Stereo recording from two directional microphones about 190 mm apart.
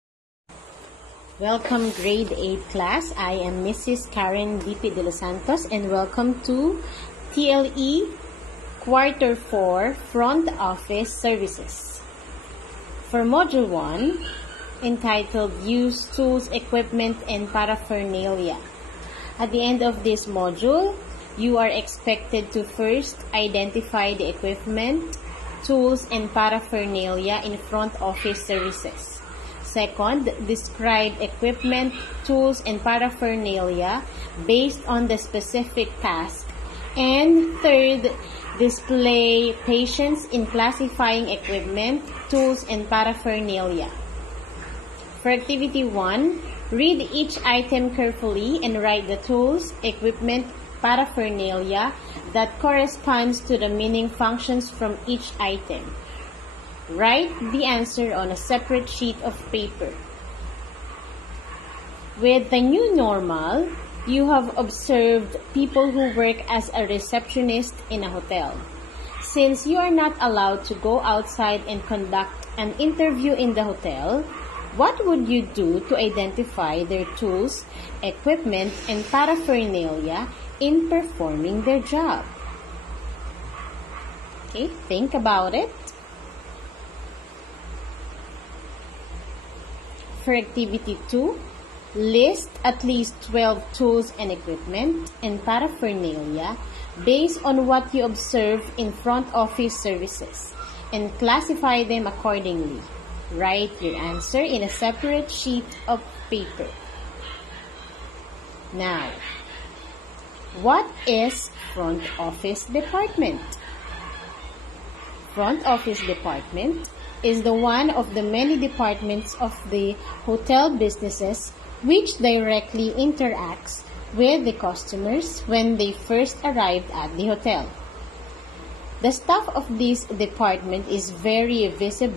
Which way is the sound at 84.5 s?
30° left (ahead or behind).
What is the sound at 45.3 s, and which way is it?
A woman's voice, 35° left (ahead or behind).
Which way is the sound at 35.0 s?
35° left (ahead or behind).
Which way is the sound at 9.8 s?
30° left (ahead or behind).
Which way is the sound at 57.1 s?
35° left (ahead or behind).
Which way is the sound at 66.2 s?
30° left (ahead or behind).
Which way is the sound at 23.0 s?
30° left (ahead or behind).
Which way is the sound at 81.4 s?
35° left (ahead or behind).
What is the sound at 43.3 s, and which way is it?
A woman's voice, 35° left (ahead or behind).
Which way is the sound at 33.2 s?
35° left (ahead or behind).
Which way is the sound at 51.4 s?
30° left (ahead or behind).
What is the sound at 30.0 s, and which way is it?
A woman's voice, 35° left (ahead or behind).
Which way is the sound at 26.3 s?
30° left (ahead or behind).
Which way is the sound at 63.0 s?
30° left (ahead or behind).